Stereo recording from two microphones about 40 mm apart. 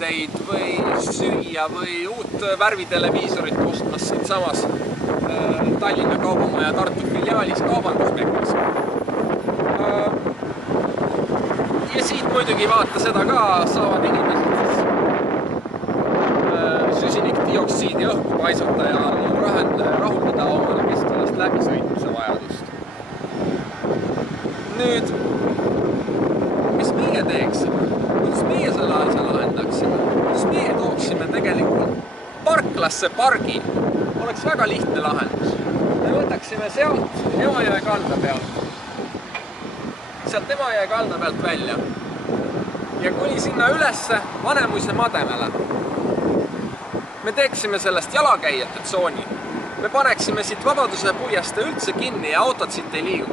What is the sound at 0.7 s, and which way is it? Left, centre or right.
Speech, centre.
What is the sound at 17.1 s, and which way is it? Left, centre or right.
Speech, right.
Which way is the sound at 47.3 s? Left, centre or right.
Left.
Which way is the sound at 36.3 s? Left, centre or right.
Centre.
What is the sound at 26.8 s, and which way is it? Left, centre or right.
Speech, centre.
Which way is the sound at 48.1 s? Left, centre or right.
Centre.